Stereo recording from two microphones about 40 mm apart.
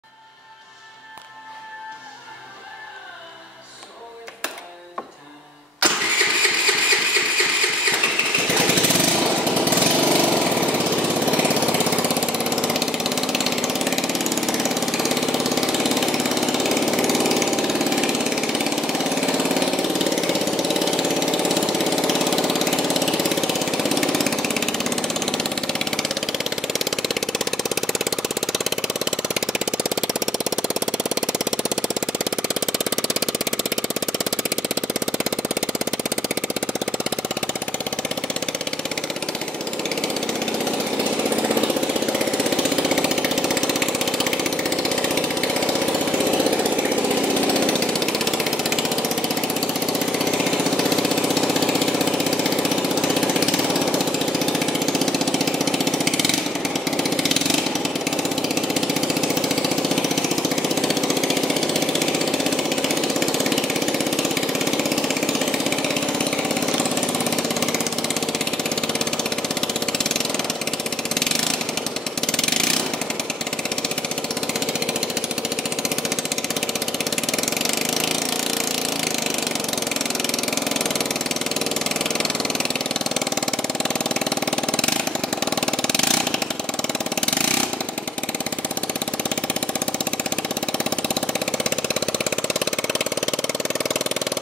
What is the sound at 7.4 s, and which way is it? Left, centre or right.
Sewing machine, right.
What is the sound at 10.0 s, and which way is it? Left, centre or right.
Lawn mower, right.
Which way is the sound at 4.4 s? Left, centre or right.
Centre.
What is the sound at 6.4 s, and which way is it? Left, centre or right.
Engine, right.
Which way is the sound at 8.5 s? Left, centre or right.
Right.